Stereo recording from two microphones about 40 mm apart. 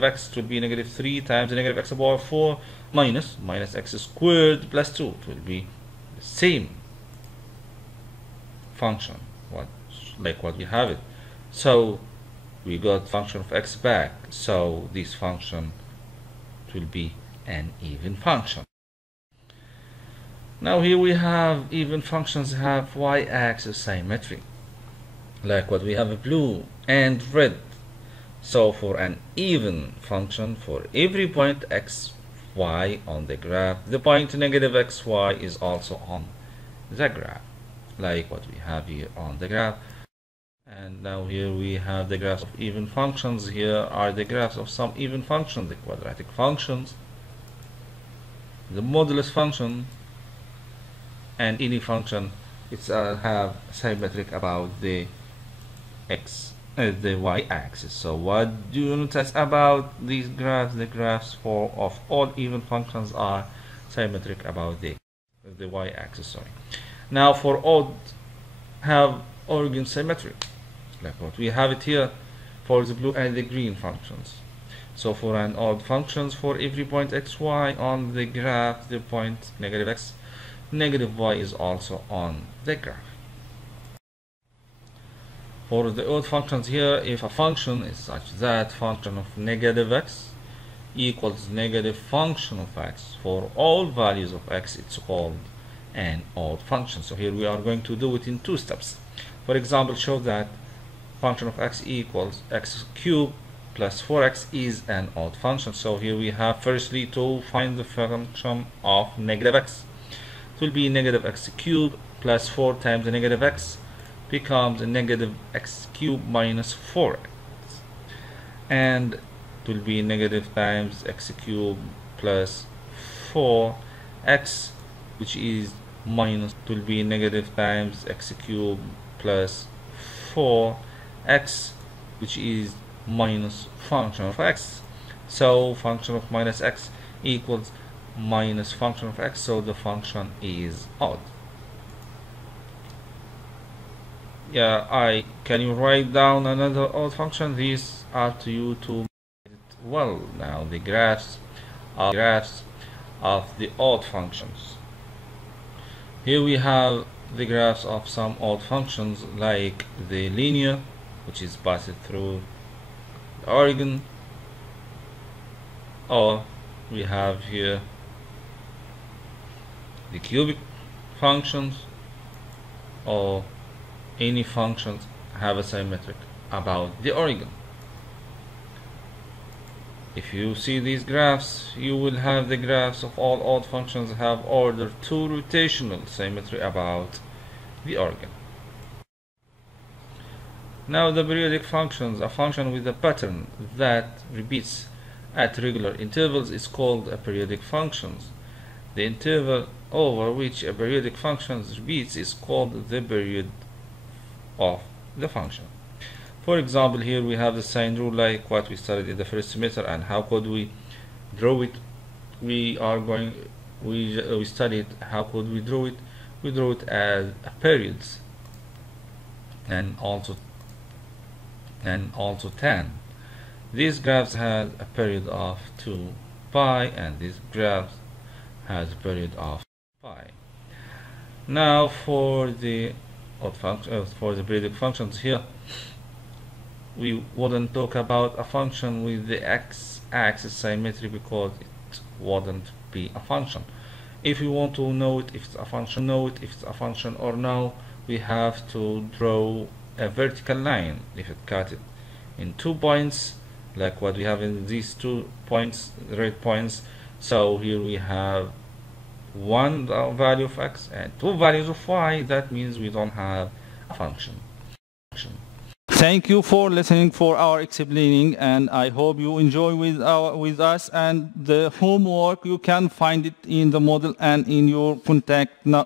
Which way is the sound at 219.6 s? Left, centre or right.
Centre.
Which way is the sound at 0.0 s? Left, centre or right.
Centre.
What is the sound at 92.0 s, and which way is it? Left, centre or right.
Speech, centre.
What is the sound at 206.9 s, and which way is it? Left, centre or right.
Speech, centre.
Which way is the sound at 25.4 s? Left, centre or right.
Centre.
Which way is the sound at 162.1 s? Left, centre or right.
Left.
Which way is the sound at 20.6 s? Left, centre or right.
Centre.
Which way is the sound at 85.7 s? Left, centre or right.
Centre.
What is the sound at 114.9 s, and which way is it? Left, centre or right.
Speech, centre.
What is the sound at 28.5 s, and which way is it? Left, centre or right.
Speech, centre.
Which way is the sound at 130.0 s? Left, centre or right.
Left.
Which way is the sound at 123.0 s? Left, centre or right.
Left.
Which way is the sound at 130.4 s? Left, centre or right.
Centre.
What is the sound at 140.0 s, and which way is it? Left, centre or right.
Speech, left.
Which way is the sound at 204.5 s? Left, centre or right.
Centre.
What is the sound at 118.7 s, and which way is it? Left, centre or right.
Speech, centre.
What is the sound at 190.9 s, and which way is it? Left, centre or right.
Speech, centre.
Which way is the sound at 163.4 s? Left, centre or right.
Centre.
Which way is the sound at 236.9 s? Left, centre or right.
Centre.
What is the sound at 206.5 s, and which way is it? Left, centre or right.
Speech, centre.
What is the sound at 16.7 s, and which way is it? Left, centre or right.
Speech, centre.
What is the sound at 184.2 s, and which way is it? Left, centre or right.
Speech, centre.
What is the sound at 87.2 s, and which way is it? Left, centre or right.
Speech, centre.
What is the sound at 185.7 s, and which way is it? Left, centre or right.
Speech, centre.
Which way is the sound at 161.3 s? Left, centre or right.
Centre.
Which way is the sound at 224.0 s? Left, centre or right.
Centre.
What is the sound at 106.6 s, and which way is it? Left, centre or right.
Speech, centre.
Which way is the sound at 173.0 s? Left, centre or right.
Centre.